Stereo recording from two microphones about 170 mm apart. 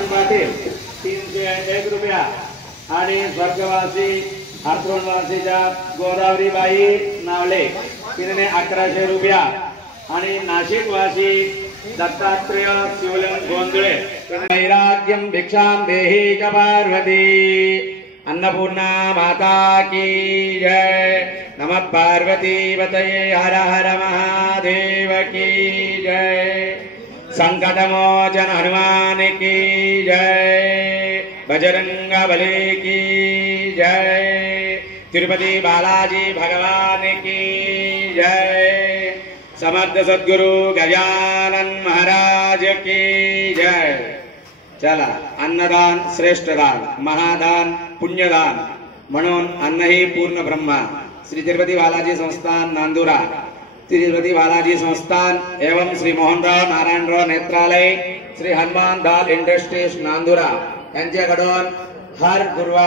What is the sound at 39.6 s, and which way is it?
Mantra, 90° left.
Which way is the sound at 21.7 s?
80° left.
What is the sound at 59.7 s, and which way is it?
A man's voice, 90° left.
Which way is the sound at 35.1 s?
70° left (ahead or behind).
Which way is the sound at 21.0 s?
80° left.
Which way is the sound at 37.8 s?
80° left.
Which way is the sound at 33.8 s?
75° left (ahead or behind).